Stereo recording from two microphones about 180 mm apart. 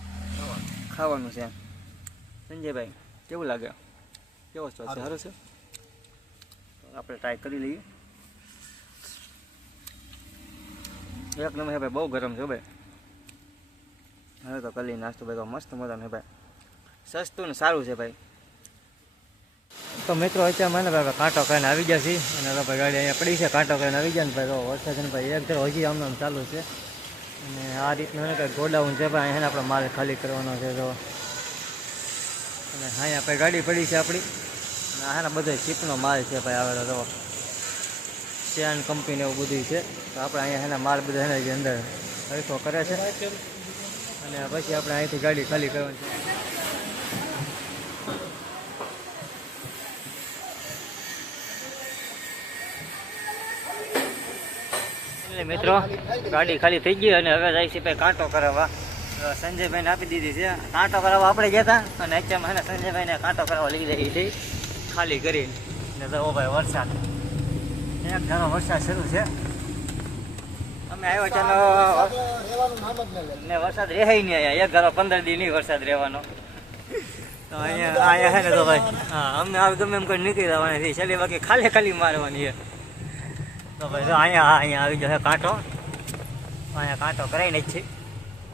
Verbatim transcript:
ખાવાનું છે. સંજયભાઈ કેવું લાગે? કેવો સ્વાદ છે? સારું છે. આપણે ટ્રાય કરી લઈએ. એક નંબર છે ભાઈ, બહુ ગરમ છે ભાઈ. હવે તો કરી નાસ્તો ભાઈ, તો મસ્ત મજાનો છે ભાઈ, સસ્તું ને સારું છે ભાઈ. તો મિત્રો અત્યારે મને ભાઈ કાંટો કરીને આવી ગયા છીએ અને હવે ભાઈ ગાડી અહીંયા પડી છે, કાંટો કરીને આવી ગયા ને ભાઈ. તો વરસાદ છે ને ભાઈ એક ધરો હજી આમ ચાલુ છે અને આ રીતનું એને કંઈક ગોડાઉન છે ભાઈ, એને આપણે માલ ખાલી કરવાનો છે. તો અને અહીંયા ભાઈ ગાડી પડી છે આપણી અને આના બધો ચીપનો માલ છે ભાઈ. આવે તો શેન કંપની એવું બધું છે. તો આપણે અહીંયા એના માલ બધા એના જે અંદર હરખો કરે છે અને પછી આપણે અહીંથી ગાડી ખાલી કરવાની છે. એટલે મિત્રો ગાડી ખાલી થઈ ગઈ અને હવે જાય છે ભાઈ કાંટો કરાવવા. સંજયભાઈને આપી દીધી છે. કાંટો કરાવવા આપણે ગયા હતા અને અત્યારમાં એને સંજયભાઈને કાંટો કરાવવા લઈ જઈ હતી ખાલી કરીને. તો ઓ ભાઈ વરસાદ, એક ધારો વરસાદ શરૂ છે. અમે આવ્યો ચાલો ને વરસાદ રહે નહીં અહીંયા, એક ધારો પંદર દી નહીં વરસાદ રહેવાનો. તો અહીંયા અહીંયા છે ને તો ભાઈ હા અમને આવી ગમે એમ કોઈ નીકળી જવાની છે, છેલ્લી બાકી ખાલી ખાલી મારવાની છે. તો ભાઈ તો અહીંયા અહીંયા આવી જશે કાંટો, અહીંયા કાંટો કરાવીને જ છે.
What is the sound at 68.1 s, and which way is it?
Speech, 10° left (ahead or behind).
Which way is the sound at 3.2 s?
5° left (ahead or behind).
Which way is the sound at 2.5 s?
Centre (ahead or behind).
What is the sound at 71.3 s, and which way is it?
Speech, 10° right (ahead or behind).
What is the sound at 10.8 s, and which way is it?
Speech, 20° left (ahead or behind).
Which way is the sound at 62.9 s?
5° left (ahead or behind).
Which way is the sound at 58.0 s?
15° right (ahead or behind).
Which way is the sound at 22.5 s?
5° right (ahead or behind).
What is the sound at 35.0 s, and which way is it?
Speech, centre (ahead or behind).